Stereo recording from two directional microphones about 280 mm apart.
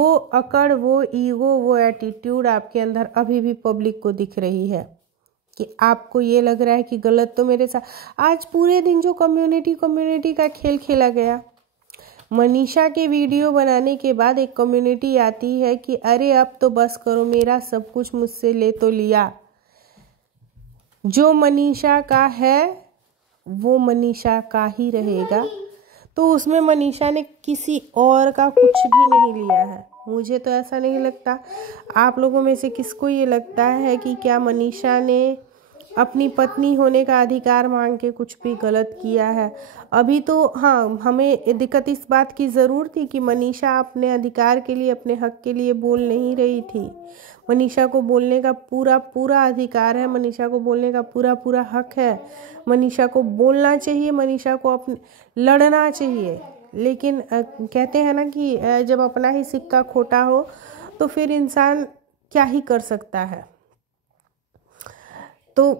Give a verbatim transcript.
वो अकड़, वो ईगो, वो एटीट्यूड आपके अंदर अभी भी पब्लिक को दिख रही है कि आपको ये लग रहा है कि गलत तो मेरे साथ। आज पूरे दिन जो कम्युनिटी कम्युनिटी का खेल खेला गया, मनीषा के वीडियो बनाने के बाद एक कम्युनिटी आती है कि अरे अब तो बस करो, मेरा सब कुछ मुझसे ले तो लिया। जो मनीषा का है वो मनीषा का ही रहेगा। तो उसमें मनीषा ने किसी और का कुछ भी नहीं लिया है। मुझे तो ऐसा नहीं लगता। आप लोगों में से किसको ये लगता है कि क्या मनीषा ने अपनी पत्नी होने का अधिकार मांग के कुछ भी गलत किया है? अभी तो हाँ, हमें दिक्कत इस बात की ज़रूर थी कि मनीषा अपने अधिकार के लिए, अपने हक के लिए बोल नहीं रही थी। मनीषा को बोलने का पूरा पूरा अधिकार है, मनीषा को बोलने का पूरा पूरा हक है, मनीषा को बोलना चाहिए, मनीषा को अपने लड़ना चाहिए। लेकिन कहते हैं ना कि जब अपना ही सिक्का खोटा हो तो फिर इंसान क्या ही कर सकता है। तो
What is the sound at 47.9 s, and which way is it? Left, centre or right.
Speech, right.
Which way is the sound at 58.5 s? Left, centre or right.
Right.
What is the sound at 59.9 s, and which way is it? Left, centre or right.
A woman's voice, right.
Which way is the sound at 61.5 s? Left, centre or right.
Right.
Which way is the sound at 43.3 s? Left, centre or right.
Right.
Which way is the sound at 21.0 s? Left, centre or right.
Right.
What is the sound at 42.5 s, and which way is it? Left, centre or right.
Speech, right.